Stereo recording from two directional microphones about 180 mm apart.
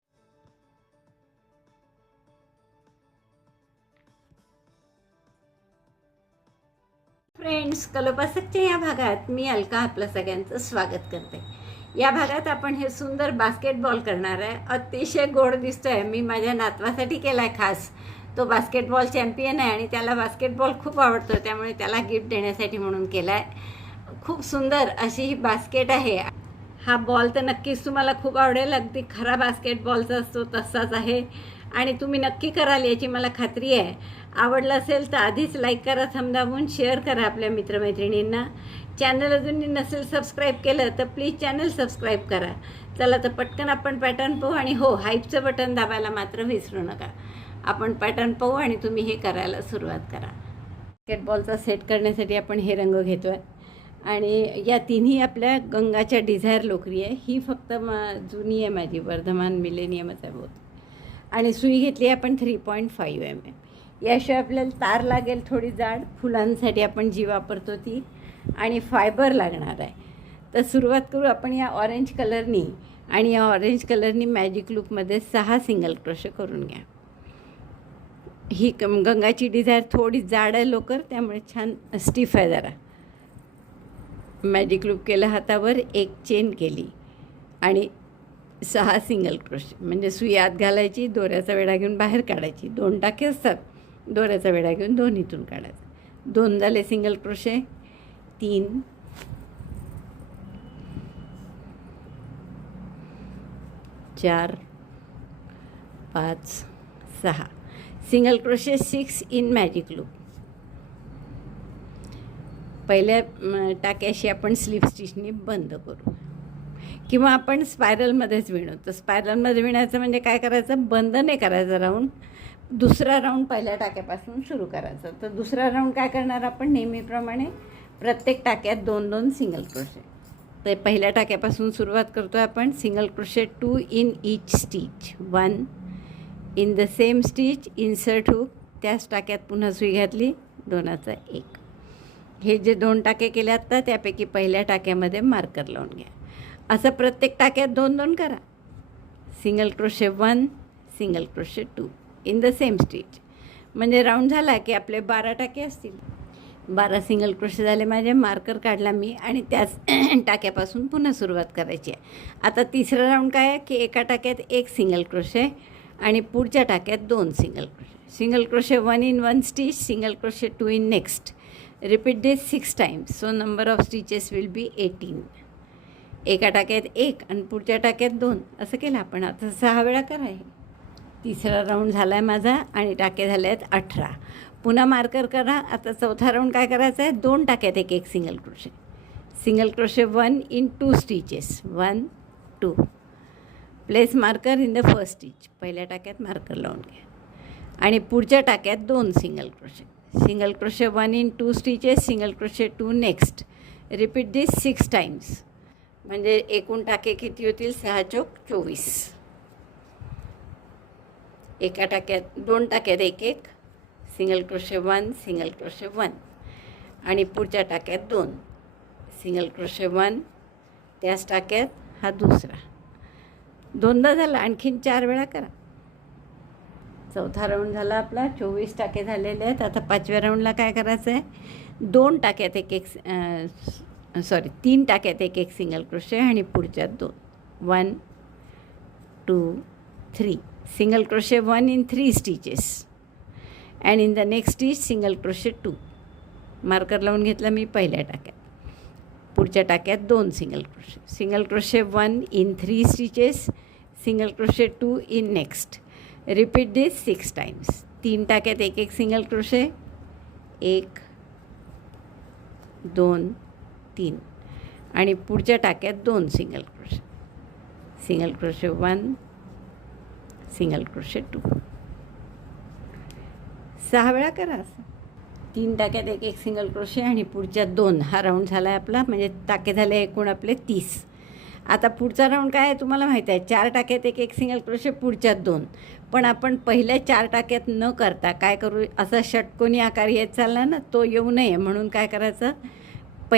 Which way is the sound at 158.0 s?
45° right (ahead or behind).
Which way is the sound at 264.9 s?
50° right (ahead or behind).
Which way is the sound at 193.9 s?
50° right (ahead or behind).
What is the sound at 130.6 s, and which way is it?
A woman's voice, 35° right (ahead or behind).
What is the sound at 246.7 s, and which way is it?
A woman's voice, 45° right (ahead or behind).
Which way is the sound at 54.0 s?
20° right (ahead or behind).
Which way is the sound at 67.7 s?
15° right (ahead or behind).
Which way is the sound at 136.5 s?
45° right (ahead or behind).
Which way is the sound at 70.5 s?
45° right (ahead or behind).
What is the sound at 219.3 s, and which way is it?
A woman's voice, 50° right (ahead or behind).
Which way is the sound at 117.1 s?
45° right (ahead or behind).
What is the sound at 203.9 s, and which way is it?
A woman's voice, 50° right (ahead or behind).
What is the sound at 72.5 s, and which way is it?
A woman's voice, 15° right (ahead or behind).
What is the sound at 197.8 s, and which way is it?
A woman's voice, 40° right (ahead or behind).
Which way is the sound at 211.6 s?
45° right (ahead or behind).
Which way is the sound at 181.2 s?
30° right (ahead or behind).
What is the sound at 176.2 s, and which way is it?
A woman's voice, 45° right (ahead or behind).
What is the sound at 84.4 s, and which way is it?
A woman's voice, 40° right (ahead or behind).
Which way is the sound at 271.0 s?
50° right (ahead or behind).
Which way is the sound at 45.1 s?
5° right (ahead or behind).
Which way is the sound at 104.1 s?
40° right (ahead or behind).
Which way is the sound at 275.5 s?
20° right (ahead or behind).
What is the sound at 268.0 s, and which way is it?
A woman's voice, 50° right (ahead or behind).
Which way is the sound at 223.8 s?
50° right (ahead or behind).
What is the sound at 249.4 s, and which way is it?
A woman's voice, 50° right (ahead or behind).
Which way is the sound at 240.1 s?
50° right (ahead or behind).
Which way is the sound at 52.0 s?
35° right (ahead or behind).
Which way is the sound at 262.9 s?
55° right (ahead or behind).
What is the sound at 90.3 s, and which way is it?
A woman's voice, 45° right (ahead or behind).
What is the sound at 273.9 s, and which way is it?
A woman's voice, 45° right (ahead or behind).